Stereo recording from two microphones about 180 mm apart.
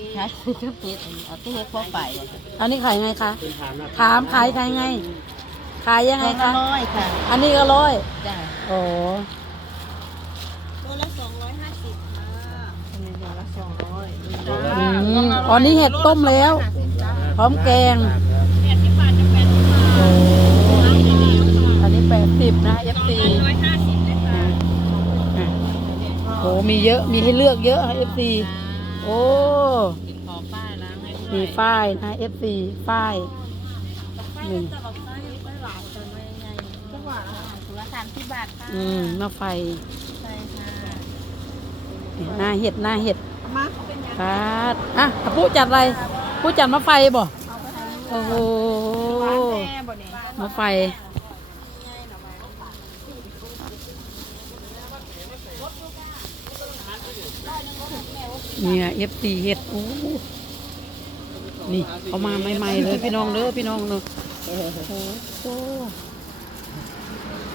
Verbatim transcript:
ขายซื้อเผ็ดเอาตู้ไว้พอไปอันนี้ขายไงคะถามขายขายไงขายยังไงคะร้อยค่ะอันนี้ก็ร้อยจ้ะโอ้โลละสองร้อยห้าสิบค่ะอันนี้โลละสองร้อยอ๋อนี่เห็ดต้มแล้วพร้อมแกงเห็ดที่บาทจะแปดสิบบาทอันนี้แปดสิบนะเอฟซีร้อยห้าสิบเลยค่ะโอ้มีเยอะมีให้เลือกเยอะเอฟซีโอ้มีฝ้ายนะเอฟซีฝ้ายหนึ่งอืมมาไฟหน้าเห็ดหน้าเห็ดครับอ่ะผู้จัดอะไรผู้จัดมาไฟบ่โอ้โหมาไฟเนี่ยเอฟซีเห็ดโอ้นี่เอามาใหม่ๆเลยพี่น้องเด้อพี่น้องเนอะโอ้โห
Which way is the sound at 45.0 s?
5° left (ahead or behind).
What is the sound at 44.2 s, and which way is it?
Speech, 5° left (ahead or behind).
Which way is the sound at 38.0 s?
5° left (ahead or behind).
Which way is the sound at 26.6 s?
15° left (ahead or behind).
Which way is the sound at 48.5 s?
5° left (ahead or behind).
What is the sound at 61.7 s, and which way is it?
Speech, centre (ahead or behind).